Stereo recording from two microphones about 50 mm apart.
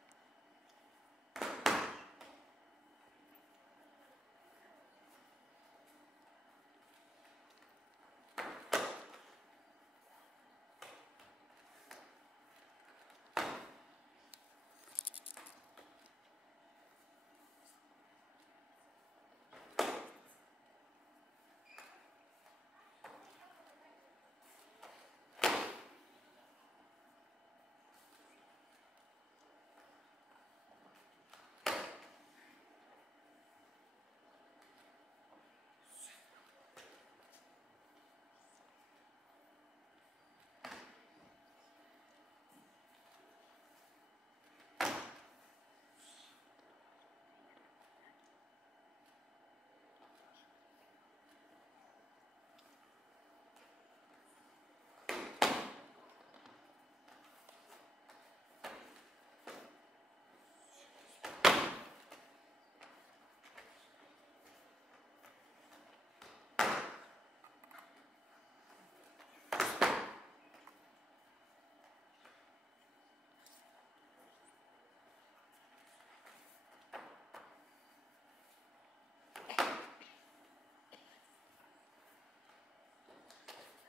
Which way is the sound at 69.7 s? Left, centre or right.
Centre.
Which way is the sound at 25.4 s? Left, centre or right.
Centre.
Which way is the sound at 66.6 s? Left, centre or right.
Centre.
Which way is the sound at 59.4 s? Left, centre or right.
Centre.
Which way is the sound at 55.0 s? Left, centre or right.
Centre.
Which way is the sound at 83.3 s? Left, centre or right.
Centre.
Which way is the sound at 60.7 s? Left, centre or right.
Centre.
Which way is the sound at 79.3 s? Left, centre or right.
Centre.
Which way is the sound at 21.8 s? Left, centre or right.
Centre.